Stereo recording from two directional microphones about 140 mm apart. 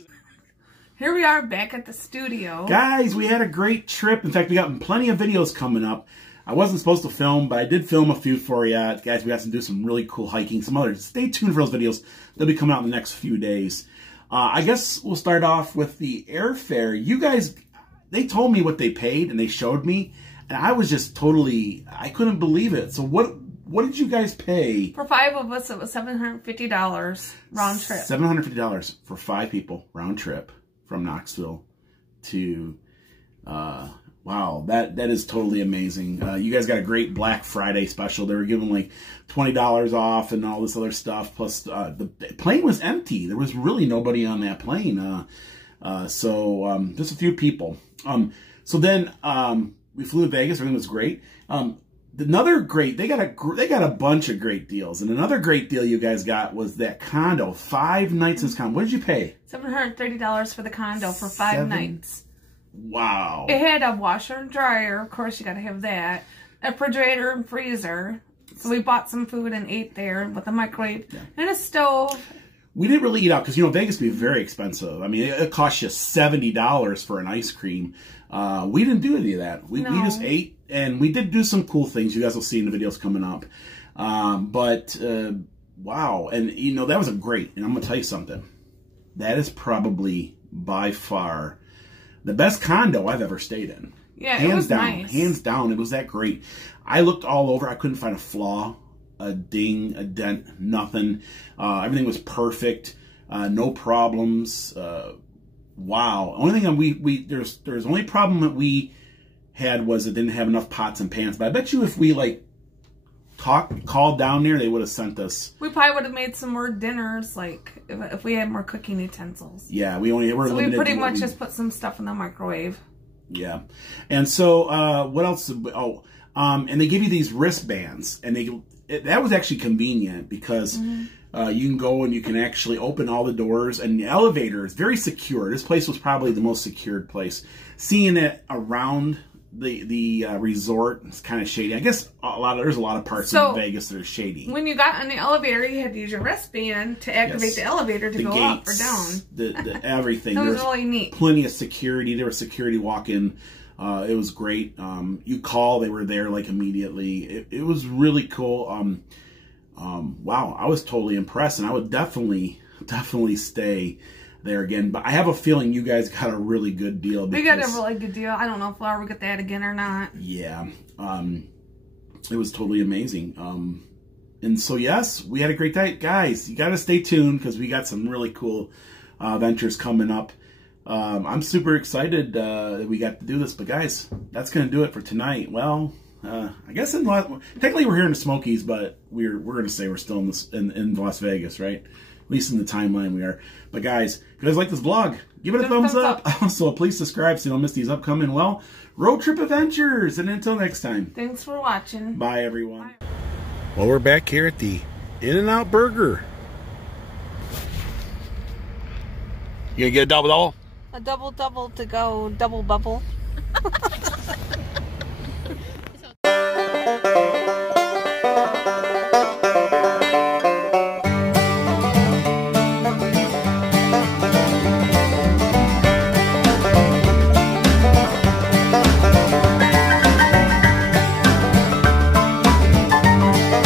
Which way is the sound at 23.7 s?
20° right (ahead or behind).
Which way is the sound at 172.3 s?
20° right (ahead or behind).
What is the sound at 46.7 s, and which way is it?
Speech, 20° right (ahead or behind).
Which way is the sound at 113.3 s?
20° right (ahead or behind).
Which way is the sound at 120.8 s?
10° left (ahead or behind).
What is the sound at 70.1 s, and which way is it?
Speech, 10° left (ahead or behind).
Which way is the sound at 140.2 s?
20° right (ahead or behind).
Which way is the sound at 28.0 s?
20° right (ahead or behind).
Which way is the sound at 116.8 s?
10° left (ahead or behind).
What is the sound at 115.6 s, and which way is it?
A woman's voice, 10° left (ahead or behind).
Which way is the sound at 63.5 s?
5° left (ahead or behind).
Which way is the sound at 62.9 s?
25° right (ahead or behind).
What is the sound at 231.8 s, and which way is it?
Music, centre (ahead or behind).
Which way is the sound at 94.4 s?
25° right (ahead or behind).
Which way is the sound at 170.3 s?
25° right (ahead or behind).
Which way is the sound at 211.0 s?
20° right (ahead or behind).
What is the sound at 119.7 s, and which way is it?
Speech, 25° right (ahead or behind).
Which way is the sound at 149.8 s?
20° right (ahead or behind).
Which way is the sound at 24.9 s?
10° left (ahead or behind).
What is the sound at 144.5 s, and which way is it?
A woman's voice, 10° left (ahead or behind).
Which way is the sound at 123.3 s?
25° right (ahead or behind).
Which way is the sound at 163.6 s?
20° right (ahead or behind).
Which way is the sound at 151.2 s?
20° right (ahead or behind).